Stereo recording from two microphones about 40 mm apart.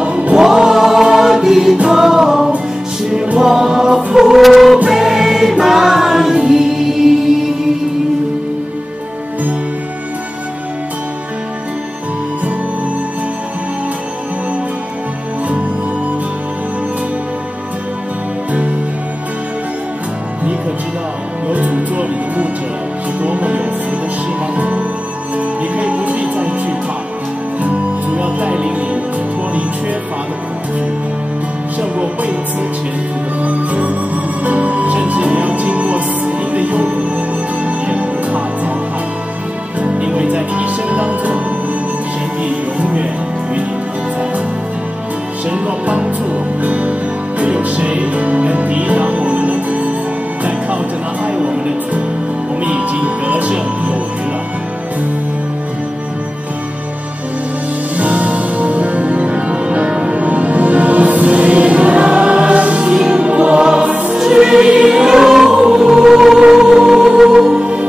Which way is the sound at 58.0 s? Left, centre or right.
Right.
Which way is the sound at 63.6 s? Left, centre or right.
Right.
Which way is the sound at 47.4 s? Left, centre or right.
Right.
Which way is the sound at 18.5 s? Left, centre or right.
Right.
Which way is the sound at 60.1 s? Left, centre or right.
Right.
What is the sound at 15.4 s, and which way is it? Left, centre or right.
Music, right.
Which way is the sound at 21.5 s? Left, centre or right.
Right.